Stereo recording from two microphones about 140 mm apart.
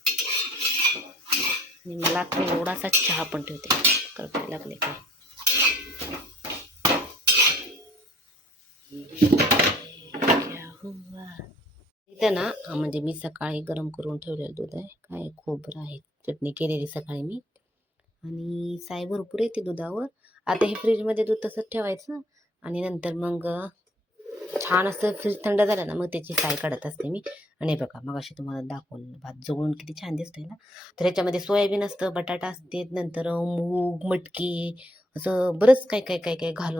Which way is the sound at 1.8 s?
10° right (ahead or behind).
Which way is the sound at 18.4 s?
Centre (ahead or behind).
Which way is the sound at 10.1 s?
25° right (ahead or behind).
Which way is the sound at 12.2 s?
5° right (ahead or behind).